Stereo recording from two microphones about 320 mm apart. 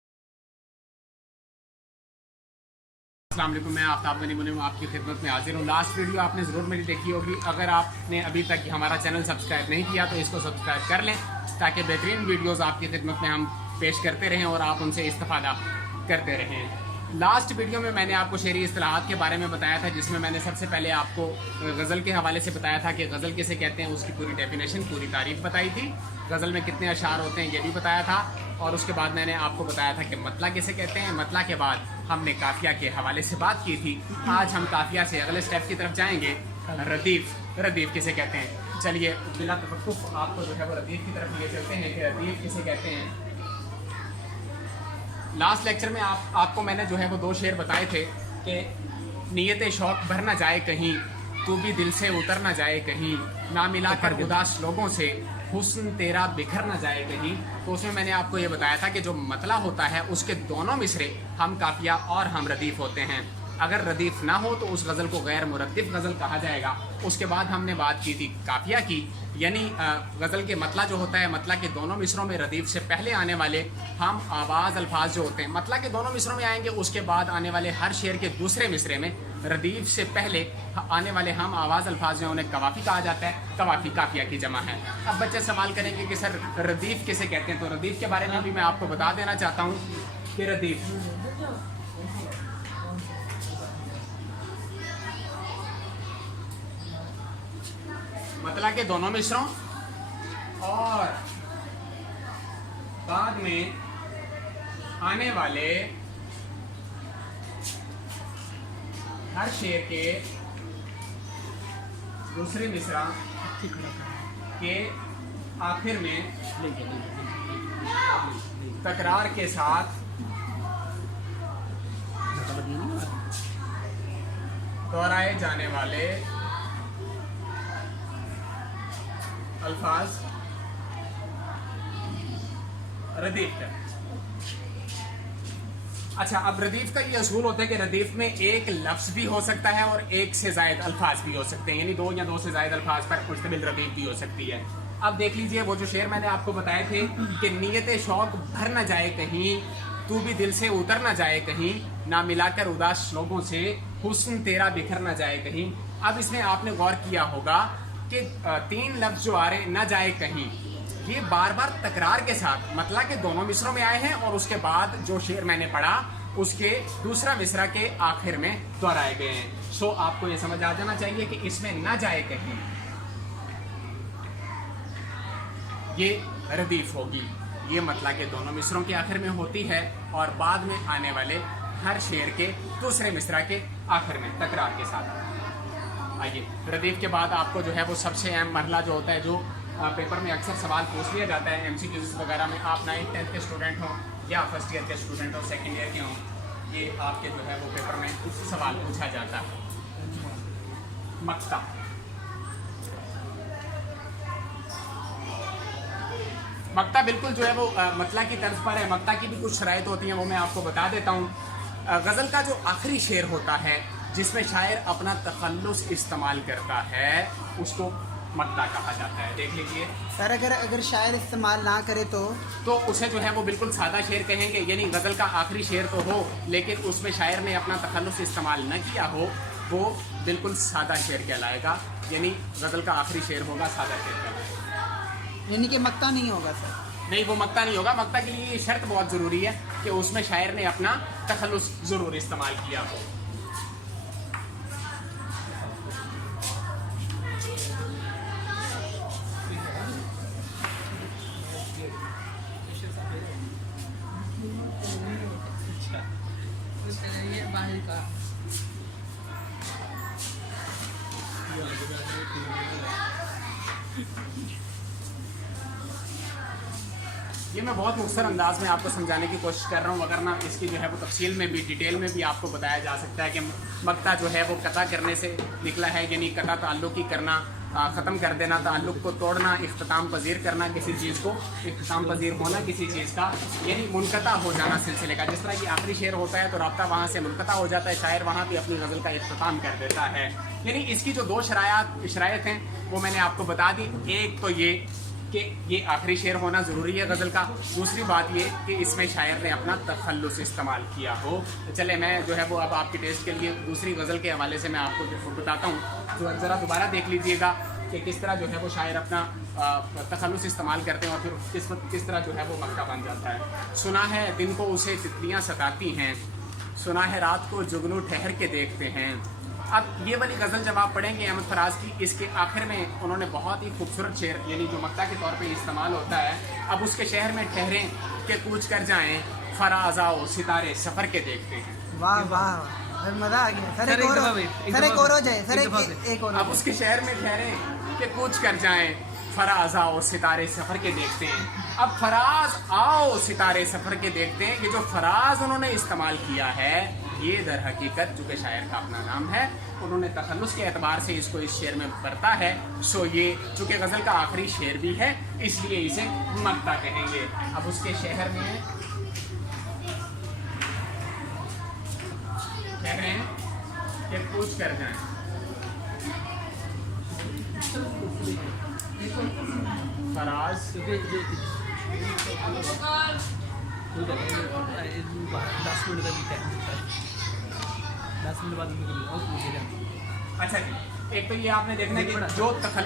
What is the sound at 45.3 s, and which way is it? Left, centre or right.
A woman's voice, centre.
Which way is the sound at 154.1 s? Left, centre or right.
Centre.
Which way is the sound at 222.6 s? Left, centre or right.
Centre.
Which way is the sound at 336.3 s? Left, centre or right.
Centre.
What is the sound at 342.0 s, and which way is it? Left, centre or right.
A woman's voice, centre.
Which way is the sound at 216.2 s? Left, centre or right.
Centre.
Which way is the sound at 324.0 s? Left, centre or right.
Centre.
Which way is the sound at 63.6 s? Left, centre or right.
Centre.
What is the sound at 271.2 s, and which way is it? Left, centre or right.
Speech, centre.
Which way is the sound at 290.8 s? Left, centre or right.
Centre.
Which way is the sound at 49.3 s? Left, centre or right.
Centre.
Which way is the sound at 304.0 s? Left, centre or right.
Centre.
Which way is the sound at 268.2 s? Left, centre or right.
Centre.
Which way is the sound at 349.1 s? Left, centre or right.
Centre.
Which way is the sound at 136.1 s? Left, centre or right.
Centre.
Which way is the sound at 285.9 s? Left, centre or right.
Centre.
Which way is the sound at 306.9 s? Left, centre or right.
Centre.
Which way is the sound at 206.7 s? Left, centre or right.
Centre.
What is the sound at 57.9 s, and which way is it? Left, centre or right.
Speech, centre.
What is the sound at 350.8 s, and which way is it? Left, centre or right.
A woman's voice, centre.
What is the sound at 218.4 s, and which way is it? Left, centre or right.
Speech, centre.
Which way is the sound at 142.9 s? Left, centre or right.
Centre.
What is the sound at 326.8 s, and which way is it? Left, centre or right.
A woman's voice, centre.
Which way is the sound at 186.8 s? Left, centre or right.
Centre.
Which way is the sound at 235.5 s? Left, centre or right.
Centre.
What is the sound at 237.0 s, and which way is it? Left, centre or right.
Speech, centre.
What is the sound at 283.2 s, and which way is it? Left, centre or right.
Speech, centre.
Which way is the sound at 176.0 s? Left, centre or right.
Centre.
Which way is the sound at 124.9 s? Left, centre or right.
Centre.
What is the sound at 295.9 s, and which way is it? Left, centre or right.
A woman's voice, centre.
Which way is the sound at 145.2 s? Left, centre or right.
Centre.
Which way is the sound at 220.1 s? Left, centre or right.
Centre.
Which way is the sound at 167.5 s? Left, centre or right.
Centre.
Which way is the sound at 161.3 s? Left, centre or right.
Centre.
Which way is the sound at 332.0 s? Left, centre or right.
Centre.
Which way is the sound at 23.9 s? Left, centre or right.
Centre.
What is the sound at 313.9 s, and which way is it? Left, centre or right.
A woman's voice, centre.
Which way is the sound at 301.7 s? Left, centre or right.
Centre.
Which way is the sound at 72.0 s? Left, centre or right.
Centre.